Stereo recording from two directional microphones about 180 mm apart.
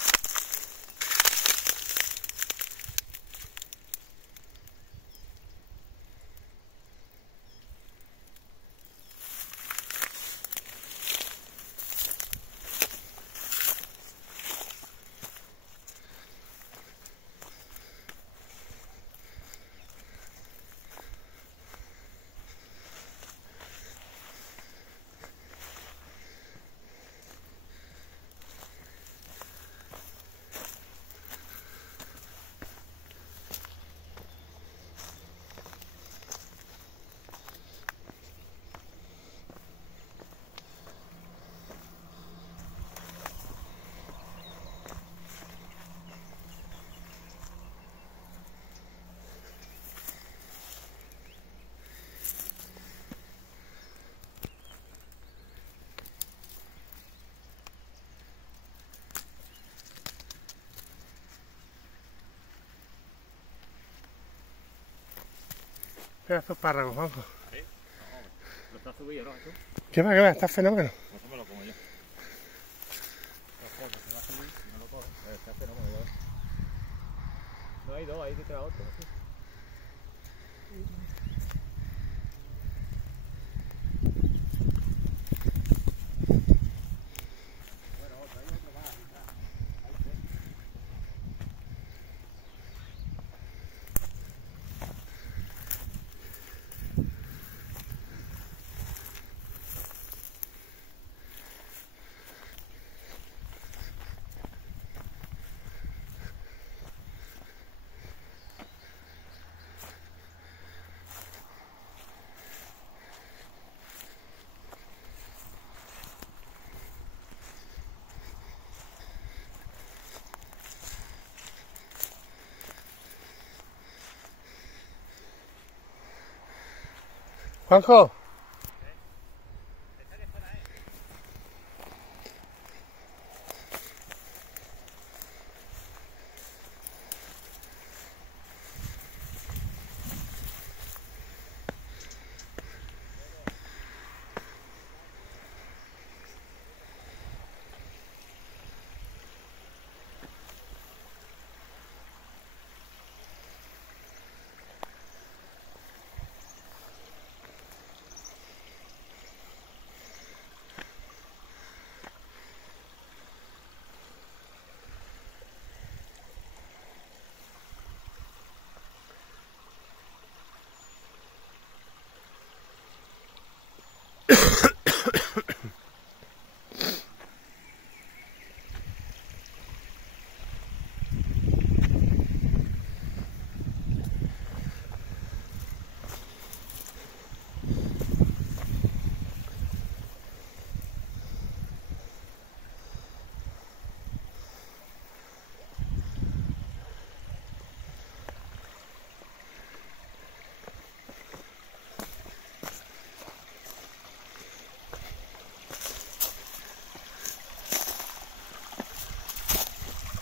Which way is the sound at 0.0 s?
10° right (ahead or behind).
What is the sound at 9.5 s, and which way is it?
Crumpling, centre (ahead or behind).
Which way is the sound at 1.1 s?
Centre (ahead or behind).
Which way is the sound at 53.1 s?
Centre (ahead or behind).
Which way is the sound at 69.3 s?
5° right (ahead or behind).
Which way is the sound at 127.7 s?
15° left (ahead or behind).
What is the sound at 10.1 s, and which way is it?
Crumpling, 20° left (ahead or behind).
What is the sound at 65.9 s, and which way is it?
Speech, 10° left (ahead or behind).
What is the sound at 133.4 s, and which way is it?
Walk, centre (ahead or behind).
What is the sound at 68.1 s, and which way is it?
Sniff, 5° right (ahead or behind).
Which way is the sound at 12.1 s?
Centre (ahead or behind).